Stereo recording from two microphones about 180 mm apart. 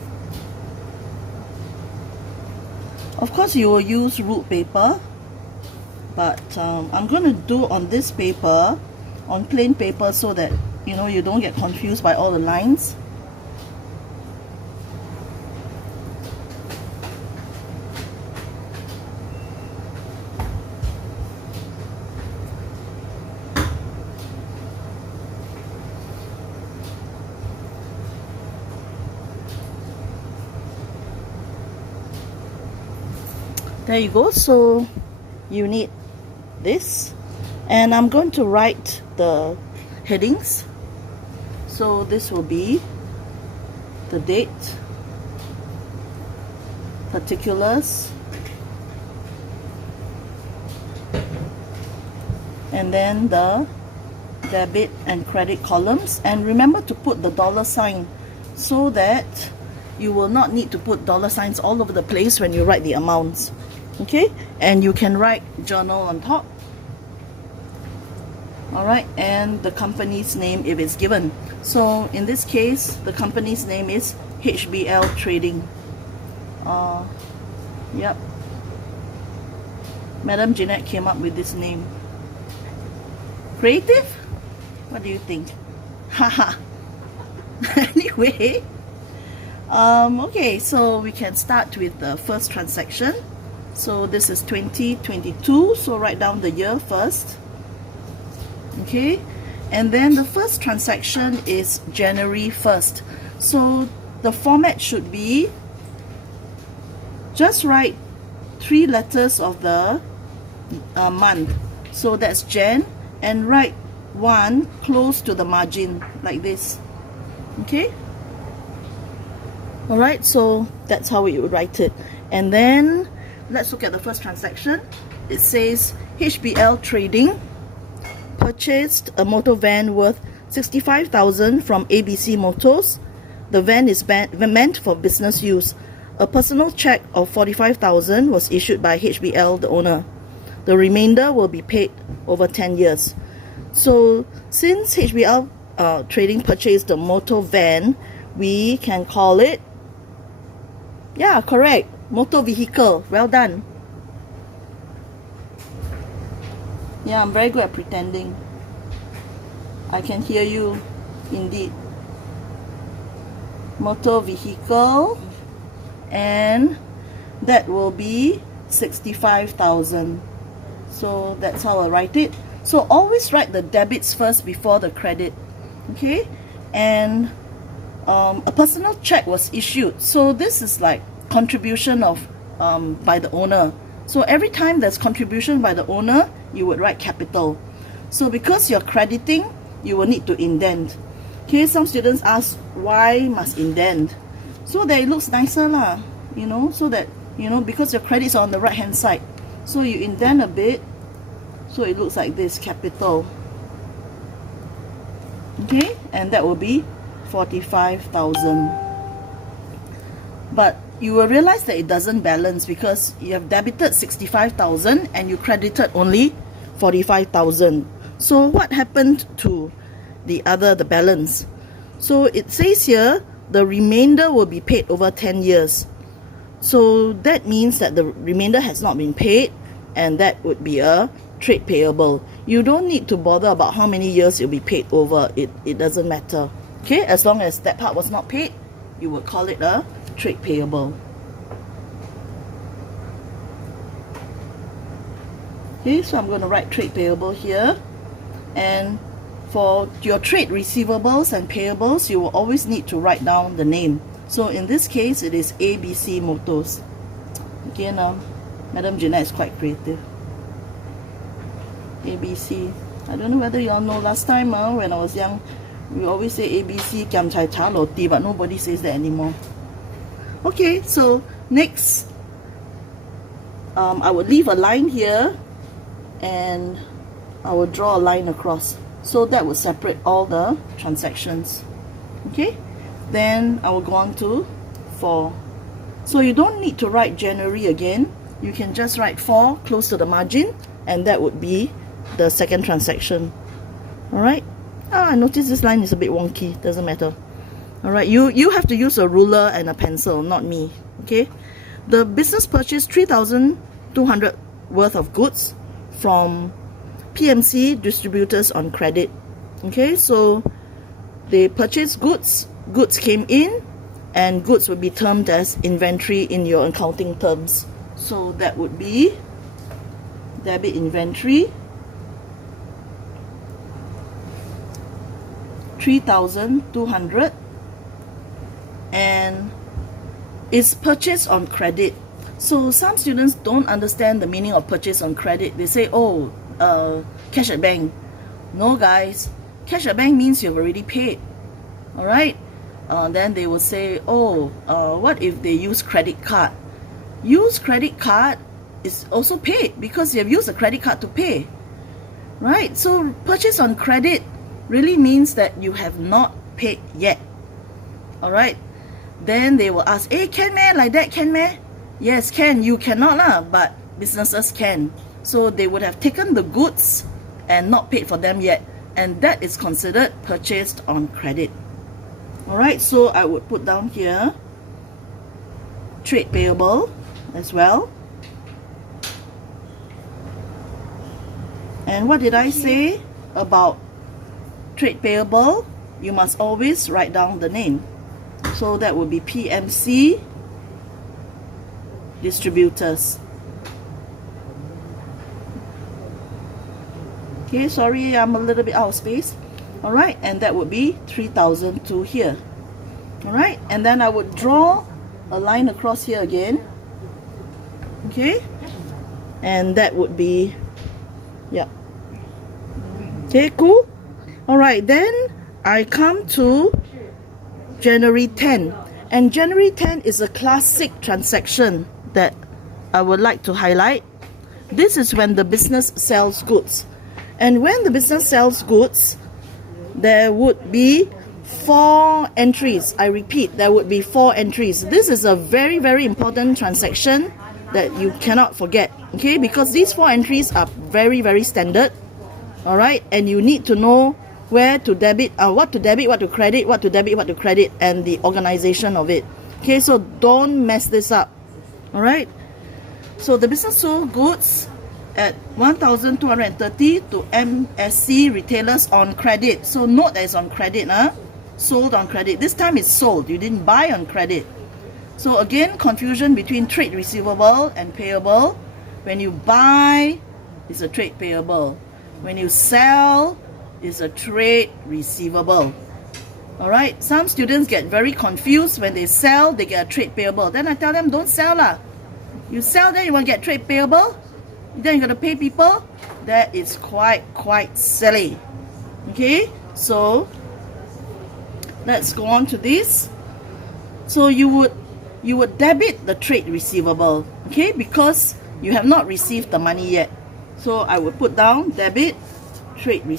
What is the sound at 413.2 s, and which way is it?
A woman's voice, 50° left (ahead or behind).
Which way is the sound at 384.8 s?
55° left (ahead or behind).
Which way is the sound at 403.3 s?
50° left (ahead or behind).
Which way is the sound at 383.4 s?
45° left (ahead or behind).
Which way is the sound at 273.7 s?
35° left (ahead or behind).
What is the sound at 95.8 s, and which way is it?
A woman's voice, 40° left (ahead or behind).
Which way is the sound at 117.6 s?
60° left (ahead or behind).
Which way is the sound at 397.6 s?
45° left (ahead or behind).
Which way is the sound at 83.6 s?
50° left (ahead or behind).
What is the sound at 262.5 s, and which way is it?
Speech, 40° left (ahead or behind).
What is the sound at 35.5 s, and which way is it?
Speech, 40° left (ahead or behind).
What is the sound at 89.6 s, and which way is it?
A woman's voice, 40° left (ahead or behind).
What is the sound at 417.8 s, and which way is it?
A woman's voice, 55° left (ahead or behind).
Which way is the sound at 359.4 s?
60° left (ahead or behind).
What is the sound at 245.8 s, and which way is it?
Speech, 40° left (ahead or behind).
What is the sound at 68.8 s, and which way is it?
A woman's voice, 45° left (ahead or behind).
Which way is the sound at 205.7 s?
45° left (ahead or behind).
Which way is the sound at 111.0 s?
45° left (ahead or behind).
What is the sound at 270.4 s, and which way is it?
A woman's voice, 50° left (ahead or behind).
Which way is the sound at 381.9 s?
45° left (ahead or behind).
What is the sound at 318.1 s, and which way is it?
A woman's voice, 55° left (ahead or behind).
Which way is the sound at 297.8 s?
60° left (ahead or behind).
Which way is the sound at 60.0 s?
65° left (ahead or behind).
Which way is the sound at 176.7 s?
45° left (ahead or behind).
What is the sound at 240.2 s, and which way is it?
Speech, 40° left (ahead or behind).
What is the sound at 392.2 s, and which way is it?
A woman's voice, 45° left (ahead or behind).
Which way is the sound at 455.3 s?
55° left (ahead or behind).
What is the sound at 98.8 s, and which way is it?
A woman's voice, 55° left (ahead or behind).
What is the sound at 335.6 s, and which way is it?
A woman's voice, 55° left (ahead or behind).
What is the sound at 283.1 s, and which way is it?
Speech, 45° left (ahead or behind).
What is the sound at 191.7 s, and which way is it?
A woman's voice, 40° left (ahead or behind).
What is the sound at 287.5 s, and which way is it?
Speech, 40° left (ahead or behind).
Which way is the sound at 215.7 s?
65° left (ahead or behind).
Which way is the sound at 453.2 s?
55° left (ahead or behind).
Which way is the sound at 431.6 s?
45° left (ahead or behind).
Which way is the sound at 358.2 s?
60° left (ahead or behind).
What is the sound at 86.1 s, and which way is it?
Speech, 45° left (ahead or behind).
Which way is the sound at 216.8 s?
45° left (ahead or behind).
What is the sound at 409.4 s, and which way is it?
A woman's voice, 55° left (ahead or behind).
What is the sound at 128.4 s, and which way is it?
Speech, 50° left (ahead or behind).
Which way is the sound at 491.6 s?
50° left (ahead or behind).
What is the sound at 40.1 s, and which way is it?
A woman's voice, 65° left (ahead or behind).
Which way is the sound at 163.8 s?
30° left (ahead or behind).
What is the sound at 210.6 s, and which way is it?
A woman's voice, 40° left (ahead or behind).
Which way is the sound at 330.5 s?
50° left (ahead or behind).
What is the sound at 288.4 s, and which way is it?
Speech, 60° left (ahead or behind).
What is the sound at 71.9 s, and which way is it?
A woman's voice, 55° left (ahead or behind).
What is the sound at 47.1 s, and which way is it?
Speech, 40° left (ahead or behind).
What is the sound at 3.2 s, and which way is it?
A woman's voice, 40° left (ahead or behind).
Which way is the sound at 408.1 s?
60° left (ahead or behind).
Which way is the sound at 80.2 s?
50° left (ahead or behind).